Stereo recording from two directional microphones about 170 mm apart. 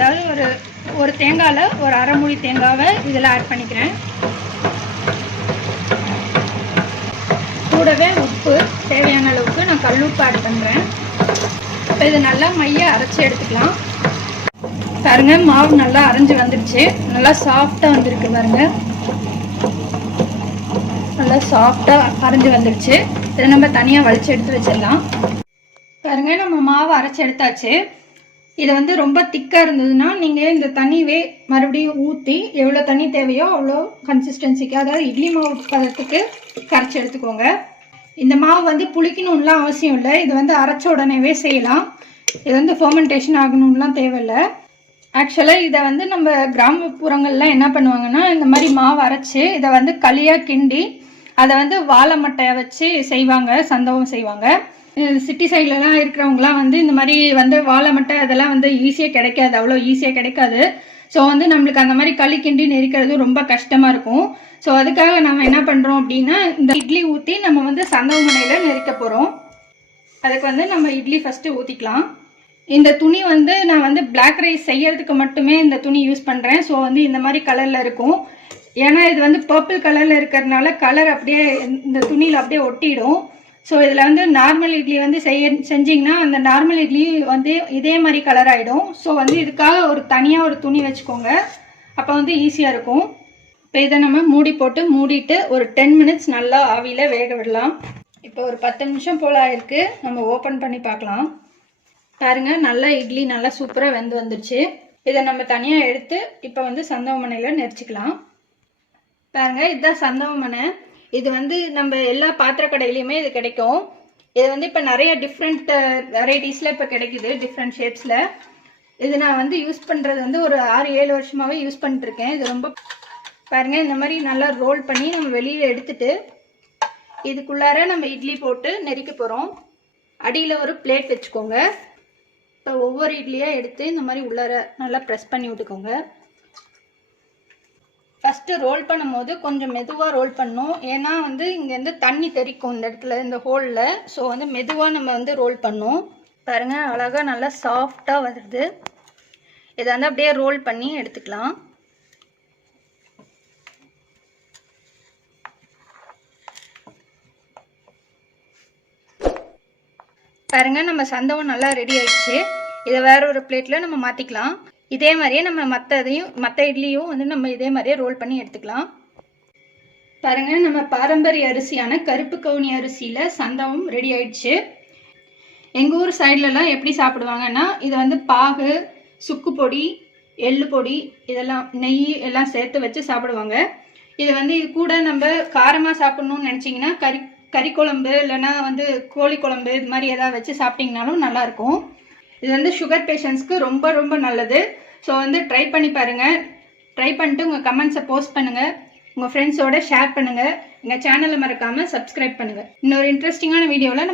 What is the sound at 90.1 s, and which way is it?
Speech, 40° left (ahead or behind).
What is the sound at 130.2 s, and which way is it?
A woman's voice, 55° left (ahead or behind).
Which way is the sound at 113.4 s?
30° left (ahead or behind).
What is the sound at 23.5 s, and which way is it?
A woman's voice, 50° left (ahead or behind).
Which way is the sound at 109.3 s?
60° left (ahead or behind).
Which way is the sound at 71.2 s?
45° left (ahead or behind).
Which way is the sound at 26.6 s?
35° left (ahead or behind).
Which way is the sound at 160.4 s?
Centre (ahead or behind).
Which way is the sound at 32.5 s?
50° left (ahead or behind).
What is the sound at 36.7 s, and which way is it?
A woman's voice, 45° left (ahead or behind).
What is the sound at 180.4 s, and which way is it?
A woman's voice, 35° left (ahead or behind).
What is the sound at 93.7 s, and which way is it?
A woman's voice, 45° left (ahead or behind).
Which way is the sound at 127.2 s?
55° left (ahead or behind).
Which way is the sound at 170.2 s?
30° left (ahead or behind).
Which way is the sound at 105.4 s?
40° left (ahead or behind).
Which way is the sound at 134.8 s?
30° left (ahead or behind).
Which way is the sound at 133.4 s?
50° left (ahead or behind).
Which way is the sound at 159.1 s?
Centre (ahead or behind).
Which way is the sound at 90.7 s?
45° left (ahead or behind).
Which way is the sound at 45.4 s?
35° left (ahead or behind).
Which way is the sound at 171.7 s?
30° left (ahead or behind).